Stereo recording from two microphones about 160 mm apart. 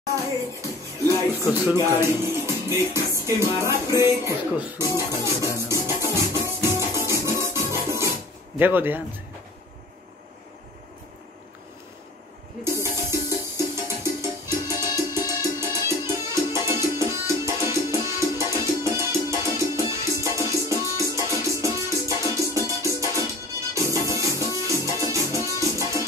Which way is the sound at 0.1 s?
20° right (ahead or behind).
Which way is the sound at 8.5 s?
10° right (ahead or behind).